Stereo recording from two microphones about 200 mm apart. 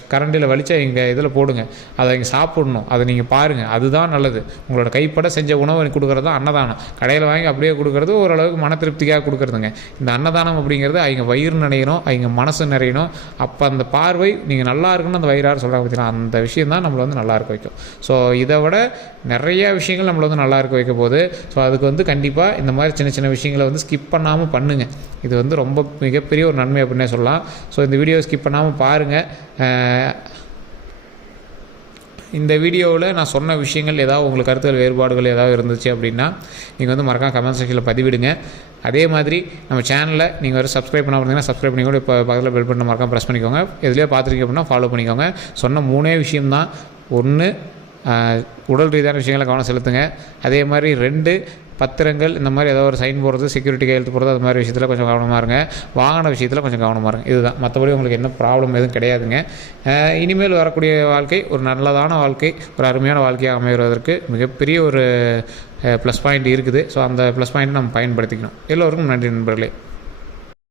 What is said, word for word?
கரண்டில் வலிச்சா இங்கே இதில் போடுங்க, அதை இங்கே சாப்பிடணும், அதை நீங்கள் பாருங்கள், அதுதான் நல்லது. உங்களோட கைப்பட செஞ்ச உணவை கொடுக்குறது தான் அன்னதானம். கடையில் வாங்கி அப்படியே கொடுக்குறது ஓரளவுக்கு மன திருப்திக்காக கொடுக்குறதுங்க. இந்த அன்னதானம் அப்படிங்கிறது அவங்க வயிறு நிறையணும், அவங்க மனசு நிறையணும். அப்போ அந்த பார்வை நீங்கள் நல்லா இருக்குன்னு அந்த வயிறாறு சொல்கிறாங்க பார்த்தீங்கன்னா, அந்த விஷயம் தான் நம்மளை வந்து நல்லா இருக்க வைக்கும். ஸோ இதை விட நிறையா விஷயங்கள் நம்மளை வந்து நல்லா இருக்க வைக்க போகுது. ஸோ அதுக்கு வந்து கண்டிப்பாக இந்த மாதிரி சின்ன சின்ன விஷயங்களை வந்து ஸ்கிப் பண்ணாமல் பண்ணுங்கள். இது வந்து ரொம்ப மிகப்பெரிய ஒரு நன்மை அப்படின்னே சொல்லலாம். ஸோ இந்த வீடியோ ஸ்கிப் பண்ணாமல் பாருங்கள். இந்த வீடியோவில் நான் சொன்ன விஷயங்கள் ஏதாவது உங்களுக்கு கருத்துக்கள் வேறுபாடுகள் ஏதாவது இருந்துச்சு அப்படின்னா நீங்கள் வந்து மறக்காம கமெண்ட் செக்ஷனில் பதிவிடுங்க. அதே மாதிரி நம்ம சேனலில் நீங்கள் ஒரு சப்ஸ்கிரைப் பண்ண பார்த்தீங்கன்னா சப்ஸ்கிரைப் பண்ணிக்கோங்க. இப்போ பக்கத்தில் பெல் பட்டன் மறக்காம ப்ரெஸ் பண்ணிக்கோங்க. எதுலேயே பார்த்துருக்கீங்க அப்படின்னா ஃபாலோ பண்ணிக்கோங்க. சொன்ன மூணே விஷயம்தான். ஒன்று, உடல் ரீதியான விஷயங்களை கவனம் செலுத்துங்க. அதே மாதிரி ரெண்டு, பத்திரங்கள் இந்த மாதிரி ஏதோ ஒரு சைன் போடுறது, செக்யூரிட்டி கையெழுத்து போடுறது, அது மாதிரி விஷயத்தில் கொஞ்சம் கவனமாக இருங்க. வாகன விஷயத்தில் கொஞ்சம் கவனமாக இருங்க. இதுதான், மற்றபடி உங்களுக்கு என்ன ப்ராப்ளம் எதுவும் கிடையாதுங்க. இனிமேல் வரக்கூடிய வாழ்க்கை ஒரு நல்லதான வாழ்க்கை, ஒரு அருமையான வாழ்க்கையாக அமைவதற்கு மிகப்பெரிய ஒரு ப்ளஸ் பாயிண்ட் இருக்குது. ஸோ அந்த ப்ளஸ் பாயிண்ட்டை நம்ம பயன்படுத்திக்கணும். எல்லோருக்கும் நன்றி நண்பர்களே.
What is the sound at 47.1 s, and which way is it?
Speech, 55° right (ahead or behind).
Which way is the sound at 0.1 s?
55° right (ahead or behind).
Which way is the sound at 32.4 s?
55° right (ahead or behind).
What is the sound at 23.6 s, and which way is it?
A man's voice, 55° right (ahead or behind).